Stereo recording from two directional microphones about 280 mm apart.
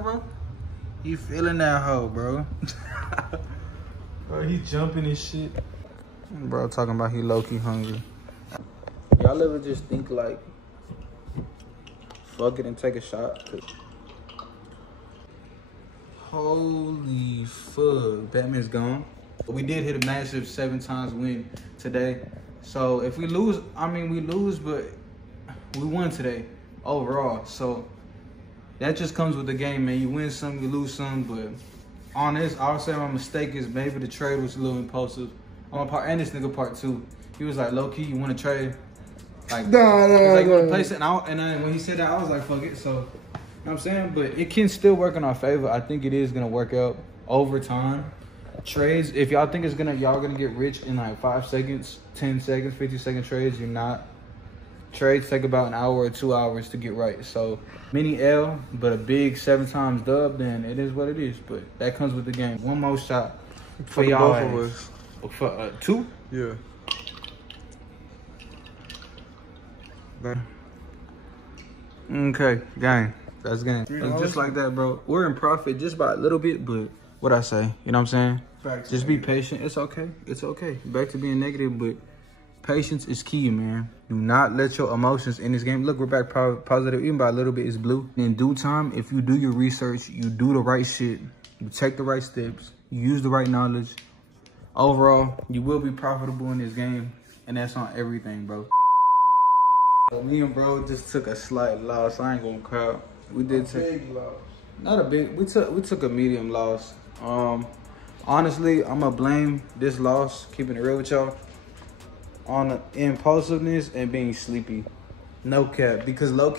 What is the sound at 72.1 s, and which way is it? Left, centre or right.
A man's voice, centre.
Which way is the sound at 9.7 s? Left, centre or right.
Centre.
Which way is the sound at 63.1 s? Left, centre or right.
Centre.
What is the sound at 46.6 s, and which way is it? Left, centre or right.
Speech, centre.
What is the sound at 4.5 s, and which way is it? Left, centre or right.
Speech, centre.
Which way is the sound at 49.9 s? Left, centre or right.
Centre.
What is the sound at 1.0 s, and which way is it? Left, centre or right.
Speech, centre.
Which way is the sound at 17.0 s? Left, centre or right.
Centre.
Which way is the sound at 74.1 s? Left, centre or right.
Centre.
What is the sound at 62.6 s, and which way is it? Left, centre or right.
Speech, centre.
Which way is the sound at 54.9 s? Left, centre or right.
Centre.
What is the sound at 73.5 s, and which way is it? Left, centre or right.
Speech, centre.